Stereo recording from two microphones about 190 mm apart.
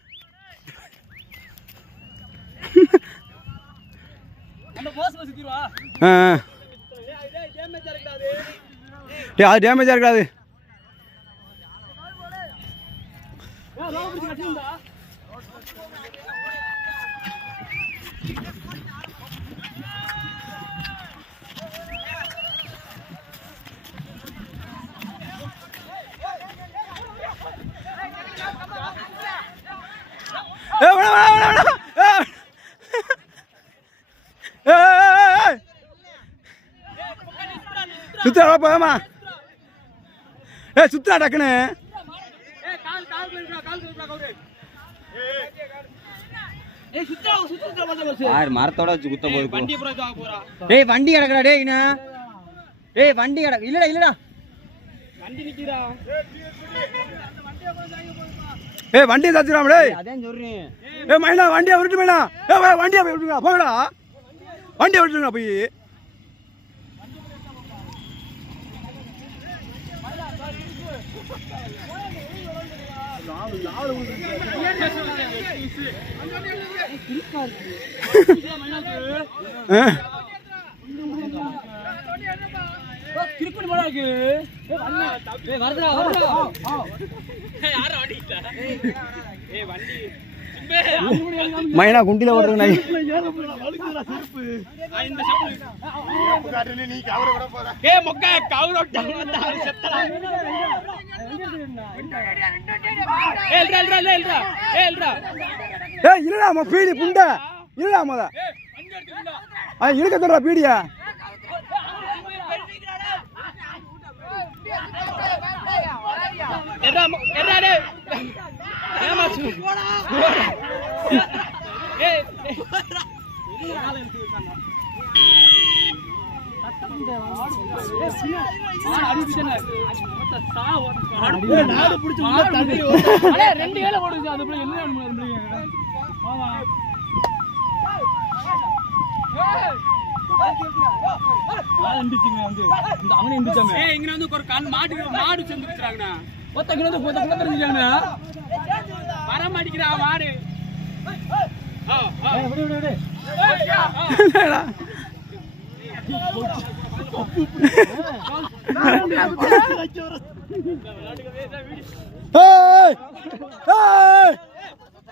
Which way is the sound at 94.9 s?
60° right (ahead or behind).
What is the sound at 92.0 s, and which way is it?
A man's voice, 20° left (ahead or behind).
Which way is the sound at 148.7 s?
40° left (ahead or behind).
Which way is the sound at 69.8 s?
45° right (ahead or behind).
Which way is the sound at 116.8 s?
50° right (ahead or behind).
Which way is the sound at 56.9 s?
60° right (ahead or behind).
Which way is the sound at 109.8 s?
20° right (ahead or behind).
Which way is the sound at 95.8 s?
20° right (ahead or behind).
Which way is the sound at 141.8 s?
40° left (ahead or behind).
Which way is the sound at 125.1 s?
65° right (ahead or behind).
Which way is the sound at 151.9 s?
65° right (ahead or behind).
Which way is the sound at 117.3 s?
50° right (ahead or behind).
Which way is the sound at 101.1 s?
65° right (ahead or behind).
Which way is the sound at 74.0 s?
65° right (ahead or behind).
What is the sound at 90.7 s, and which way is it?
Speech, 40° right (ahead or behind).